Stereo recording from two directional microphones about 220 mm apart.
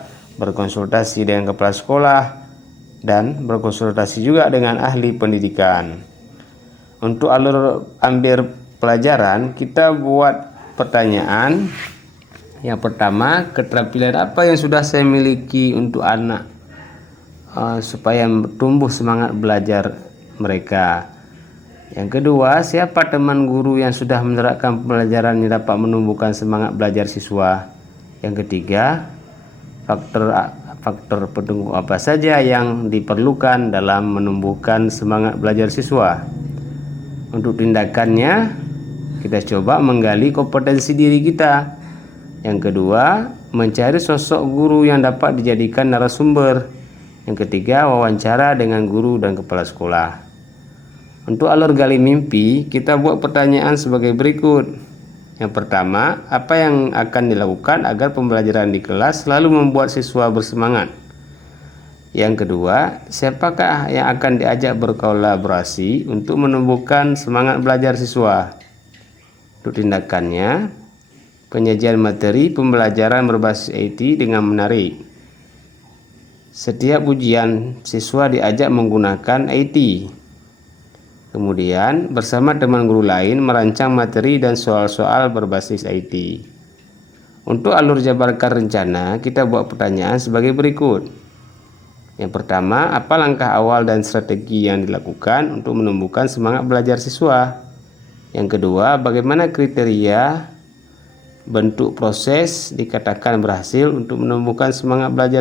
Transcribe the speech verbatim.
berkonsultasi dengan kepala sekolah, dan berkonsultasi juga dengan ahli pendidikan. Untuk alur ambil pelajaran, kita buat pertanyaan. Yang pertama, keterampilan apa yang sudah saya miliki untuk anak uh, supaya tumbuh semangat belajar mereka. Yang kedua, siapa teman guru yang sudah menerapkan pelajaran yang dapat menumbuhkan semangat belajar siswa. Yang ketiga, faktor faktor pendukung apa saja yang diperlukan dalam menumbuhkan semangat belajar siswa. Untuk tindakannya, kita coba menggali kompetensi diri kita. Yang kedua, mencari sosok guru yang dapat dijadikan narasumber. Yang ketiga, wawancara dengan guru dan kepala sekolah. Untuk alur gali mimpi, kita buat pertanyaan sebagai berikut. Yang pertama, apa yang akan dilakukan agar pembelajaran di kelas selalu membuat siswa bersemangat? Yang kedua, siapakah yang akan diajak berkolaborasi untuk menumbuhkan semangat belajar siswa? Untuk tindakannya, penyajian materi pembelajaran berbasis I T dengan menarik. Setiap ujian, siswa diajak menggunakan I T. Kemudian, bersama teman guru lain merancang materi dan soal-soal berbasis I T. Untuk alur jabarkan rencana, kita buat pertanyaan sebagai berikut. Yang pertama, apa langkah awal dan strategi yang dilakukan untuk menumbuhkan semangat belajar siswa? Yang kedua, bagaimana kriteria bentuk proses dikatakan berhasil untuk menumbuhkan semangat belajar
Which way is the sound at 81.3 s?
15° left (ahead or behind).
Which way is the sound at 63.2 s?
15° left (ahead or behind).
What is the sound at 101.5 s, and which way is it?
Speech, 20° left (ahead or behind).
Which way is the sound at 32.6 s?
Centre (ahead or behind).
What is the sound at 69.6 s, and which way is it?
Speech, 15° left (ahead or behind).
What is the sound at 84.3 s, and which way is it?
Speech, 15° left (ahead or behind).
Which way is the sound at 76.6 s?
15° left (ahead or behind).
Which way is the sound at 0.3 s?
10° left (ahead or behind).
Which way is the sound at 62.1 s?
15° left (ahead or behind).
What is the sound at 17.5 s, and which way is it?
Speech, 15° left (ahead or behind).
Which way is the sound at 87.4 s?
10° left (ahead or behind).